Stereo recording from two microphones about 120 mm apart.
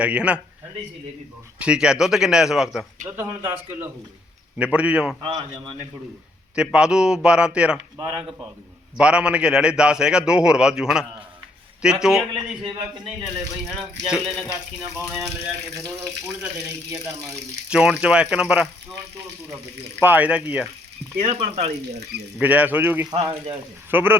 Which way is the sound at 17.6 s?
10° right (ahead or behind).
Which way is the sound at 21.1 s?
65° right (ahead or behind).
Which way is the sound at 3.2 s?
15° right (ahead or behind).